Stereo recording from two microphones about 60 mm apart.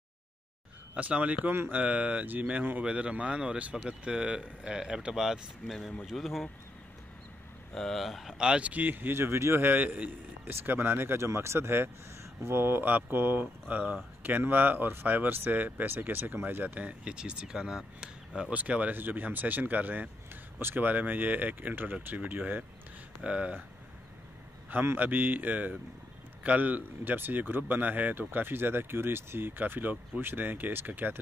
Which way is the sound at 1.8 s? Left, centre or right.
Right.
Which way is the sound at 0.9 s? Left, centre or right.
Right.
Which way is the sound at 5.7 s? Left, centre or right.
Centre.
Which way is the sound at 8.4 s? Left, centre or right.
Centre.